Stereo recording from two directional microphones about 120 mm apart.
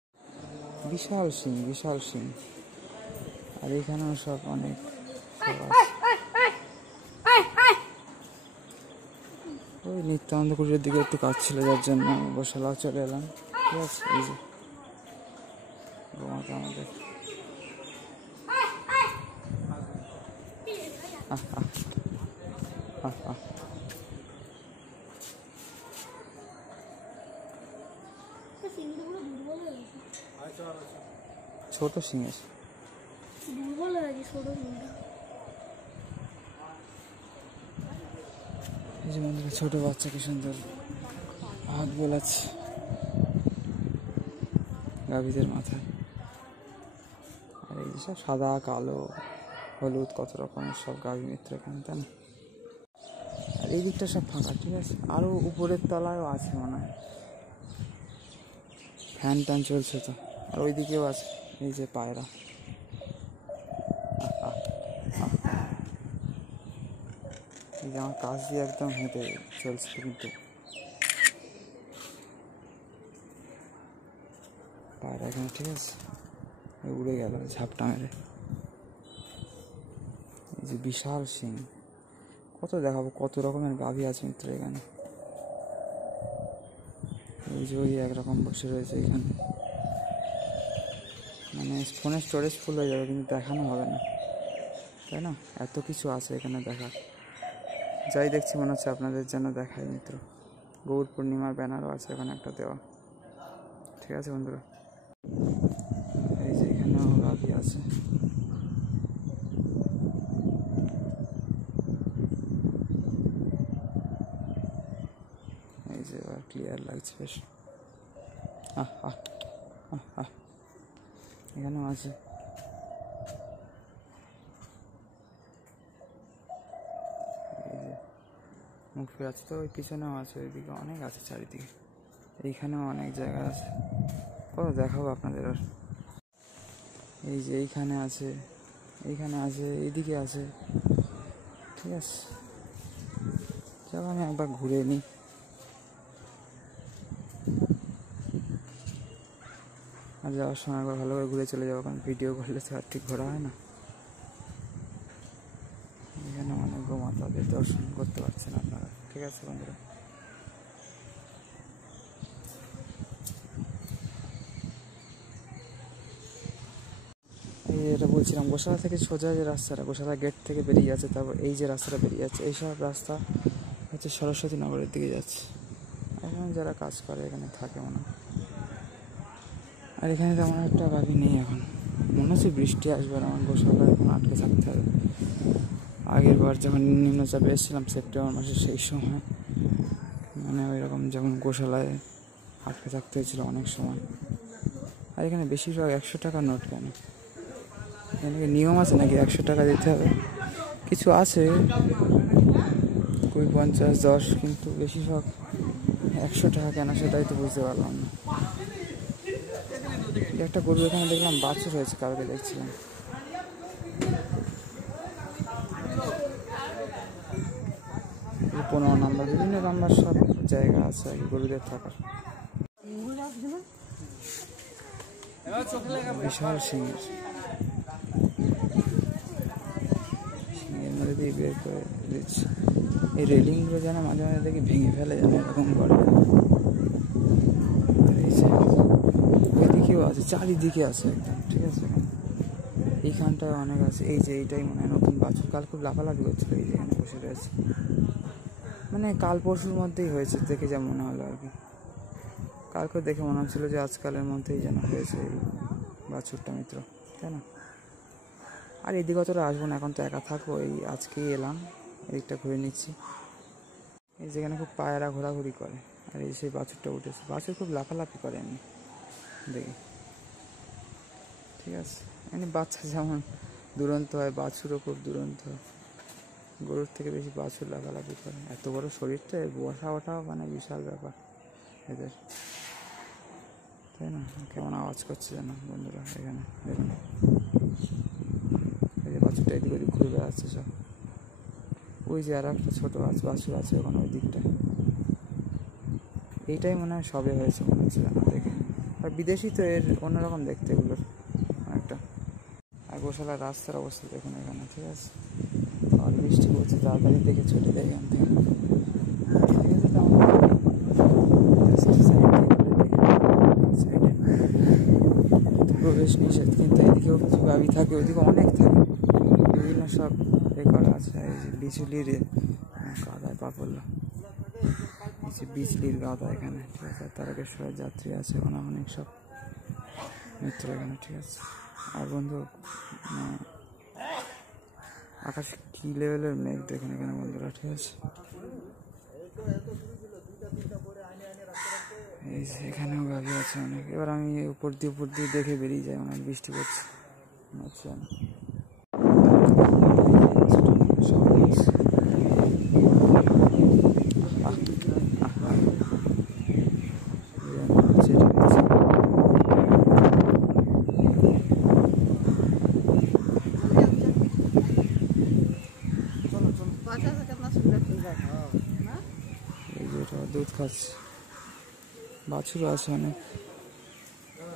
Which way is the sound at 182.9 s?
40° right (ahead or behind).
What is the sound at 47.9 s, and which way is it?
Speech, 40° right (ahead or behind).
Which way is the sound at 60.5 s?
40° right (ahead or behind).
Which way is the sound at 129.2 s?
15° left (ahead or behind).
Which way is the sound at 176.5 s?
35° right (ahead or behind).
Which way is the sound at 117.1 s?
60° right (ahead or behind).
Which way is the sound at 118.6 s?
55° right (ahead or behind).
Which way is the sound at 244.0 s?
25° right (ahead or behind).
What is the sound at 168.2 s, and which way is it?
Speech, 50° right (ahead or behind).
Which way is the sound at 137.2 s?
30° right (ahead or behind).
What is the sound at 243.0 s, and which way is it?
Speech, 40° right (ahead or behind).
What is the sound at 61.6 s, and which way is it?
Speech, 55° right (ahead or behind).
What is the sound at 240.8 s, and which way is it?
Speech, 40° right (ahead or behind).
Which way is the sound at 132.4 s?
15° right (ahead or behind).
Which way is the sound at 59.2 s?
65° right (ahead or behind).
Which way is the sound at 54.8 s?
55° right (ahead or behind).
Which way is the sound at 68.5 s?
25° right (ahead or behind).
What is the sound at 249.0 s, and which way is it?
Speech, 30° right (ahead or behind).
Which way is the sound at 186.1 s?
80° right.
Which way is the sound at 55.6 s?
30° right (ahead or behind).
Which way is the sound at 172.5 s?
50° right (ahead or behind).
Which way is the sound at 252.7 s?
20° right (ahead or behind).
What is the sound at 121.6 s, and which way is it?
Speech, 45° right (ahead or behind).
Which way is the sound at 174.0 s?
70° right (ahead or behind).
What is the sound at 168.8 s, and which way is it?
Speech, 40° right (ahead or behind).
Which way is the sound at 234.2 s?
70° right (ahead or behind).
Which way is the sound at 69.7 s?
10° right (ahead or behind).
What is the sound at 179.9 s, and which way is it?
Speech, 45° right (ahead or behind).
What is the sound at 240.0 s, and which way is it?
Speech, 75° right (ahead or behind).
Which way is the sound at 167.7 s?
25° right (ahead or behind).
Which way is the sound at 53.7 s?
35° right (ahead or behind).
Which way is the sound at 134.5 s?
10° right (ahead or behind).